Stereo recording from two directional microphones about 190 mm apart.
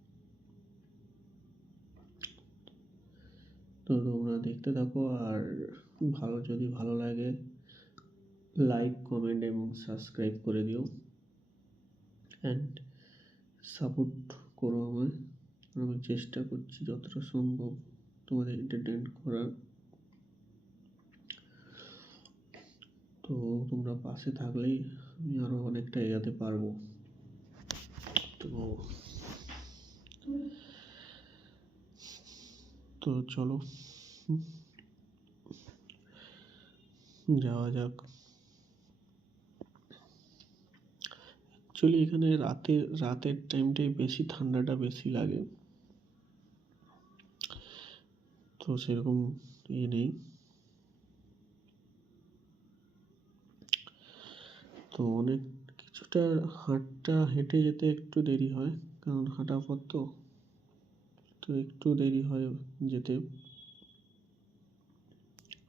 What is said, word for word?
তো তোমরা দেখতে থাকো, আর ভালো যদি ভালো লাগে লাইক, কমেন্ট এবং সাবস্ক্রাইব করে দিও অ্যান্ড সাপোর্ট করো আমায়। আমি চেষ্টা করছি যতটা সম্ভব তোমাদের এন্টারটেইন করার। তো তোমরা পাশে থাকলেই আমি আরও অনেকটা এগাতে পারবো। তো তো চলো যাওয়া যাক। অ্যাকচুয়ালি এখানে রাতে রাতের টাইমটাই বেশি ঠান্ডাটা বেশি লাগে, তো সেরকম ইয়ে নেই। তো অনেক কিছুটা হাঁটা হেঁটে যেতে একটু দেরি হয়, কারণ হাঁটা পথ তো তো একটু দেরি হয় যেতে।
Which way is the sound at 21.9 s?
10° right (ahead or behind).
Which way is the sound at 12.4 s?
15° right (ahead or behind).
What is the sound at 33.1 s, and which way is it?
Speech, 25° right (ahead or behind).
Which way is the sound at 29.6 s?
20° right (ahead or behind).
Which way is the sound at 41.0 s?
20° right (ahead or behind).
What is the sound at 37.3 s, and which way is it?
Speech, 20° right (ahead or behind).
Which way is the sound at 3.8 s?
10° right (ahead or behind).